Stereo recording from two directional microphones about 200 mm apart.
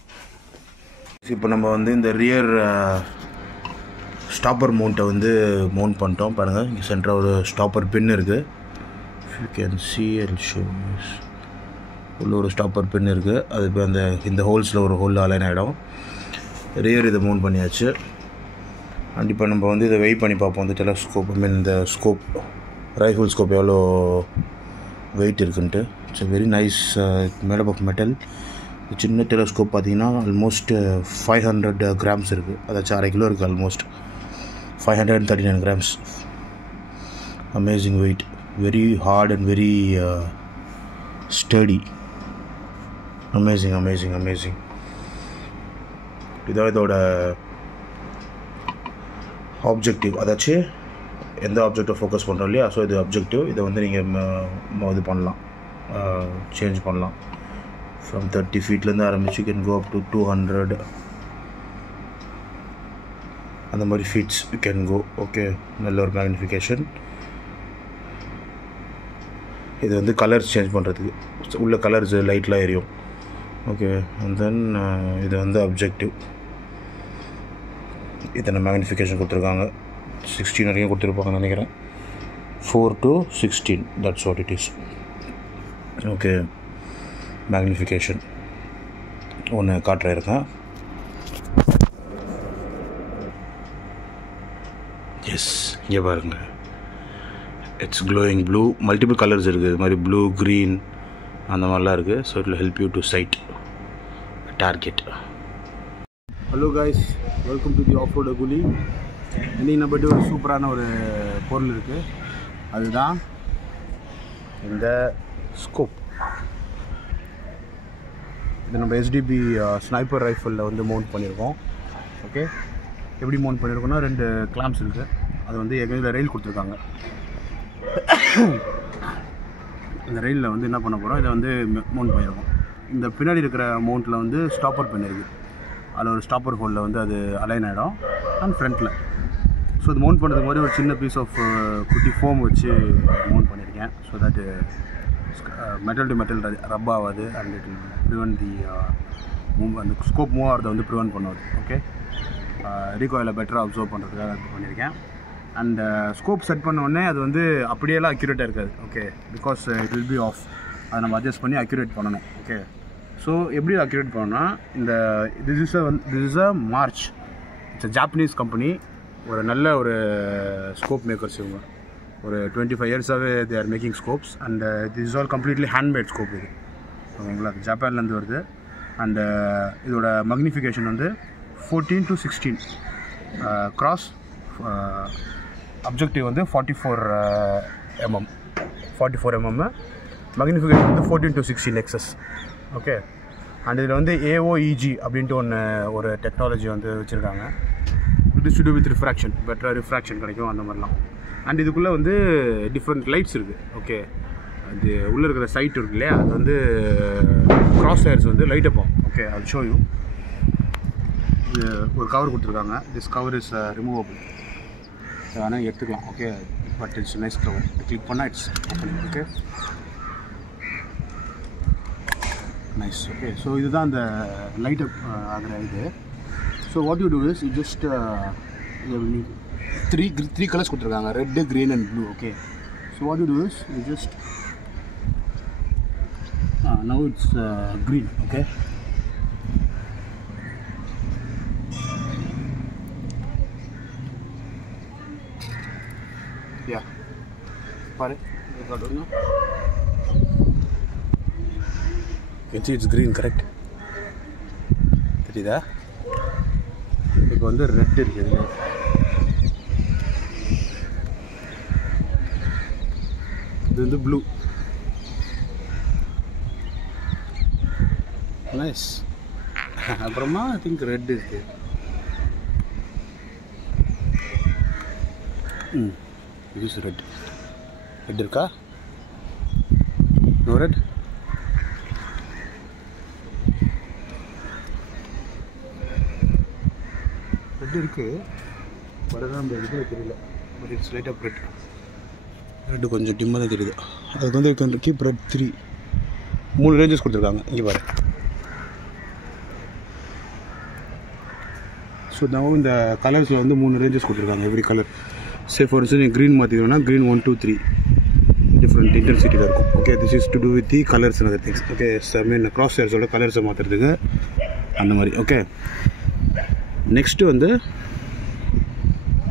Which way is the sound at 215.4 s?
Centre (ahead or behind).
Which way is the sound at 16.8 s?
5° left (ahead or behind).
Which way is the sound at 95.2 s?
Centre (ahead or behind).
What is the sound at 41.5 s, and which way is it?
Speech, 45° right (ahead or behind).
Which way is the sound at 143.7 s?
Centre (ahead or behind).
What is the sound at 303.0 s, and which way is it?
Speech, 60° right (ahead or behind).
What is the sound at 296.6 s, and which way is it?
Speech, 35° right (ahead or behind).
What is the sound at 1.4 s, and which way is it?
Speech, centre (ahead or behind).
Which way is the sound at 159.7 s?
10° right (ahead or behind).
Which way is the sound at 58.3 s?
5° right (ahead or behind).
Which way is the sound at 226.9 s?
Centre (ahead or behind).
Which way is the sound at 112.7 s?
20° right (ahead or behind).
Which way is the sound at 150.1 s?
Centre (ahead or behind).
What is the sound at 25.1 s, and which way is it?
Speech, 20° right (ahead or behind).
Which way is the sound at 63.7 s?
5° right (ahead or behind).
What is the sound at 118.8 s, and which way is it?
Speech, 20° right (ahead or behind).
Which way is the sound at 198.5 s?
Centre (ahead or behind).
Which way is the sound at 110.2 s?
15° right (ahead or behind).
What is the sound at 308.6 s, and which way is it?
Speech, 55° right (ahead or behind).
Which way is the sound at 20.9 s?
15° right (ahead or behind).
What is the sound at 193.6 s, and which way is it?
Speech, 5° right (ahead or behind).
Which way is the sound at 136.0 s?
5° left (ahead or behind).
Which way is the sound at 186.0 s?
5° right (ahead or behind).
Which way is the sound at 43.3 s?
25° right (ahead or behind).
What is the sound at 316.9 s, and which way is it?
Speech, 60° right (ahead or behind).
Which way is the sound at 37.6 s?
30° right (ahead or behind).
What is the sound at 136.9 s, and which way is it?
Speech, 5° left (ahead or behind).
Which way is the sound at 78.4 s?
10° left (ahead or behind).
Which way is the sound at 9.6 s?
5° right (ahead or behind).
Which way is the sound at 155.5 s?
5° right (ahead or behind).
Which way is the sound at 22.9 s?
30° right (ahead or behind).